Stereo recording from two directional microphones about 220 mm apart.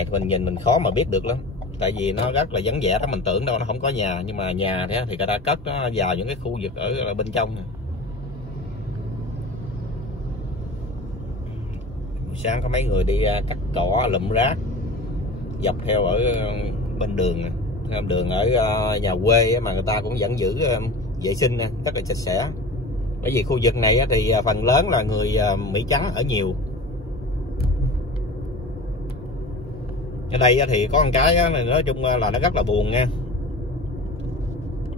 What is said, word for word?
mình nhìn mình khó mà biết được lắm, tại vì nó rất là vắng vẻ đó, mình tưởng đâu nó không có nhà, nhưng mà nhà thế thì người ta cất nó vào những cái khu vực ở bên trong. Sáng có mấy người đi cắt cỏ lụm rác dọc theo ở bên đường, đường ở nhà quê mà người ta cũng vẫn giữ vệ sinh rất là sạch sẽ. Bởi vì khu vực này thì phần lớn là người Mỹ trắng ở nhiều. Ở đây thì có một cái nói chung là nó rất là buồn nha.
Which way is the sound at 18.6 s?
15° left (ahead or behind).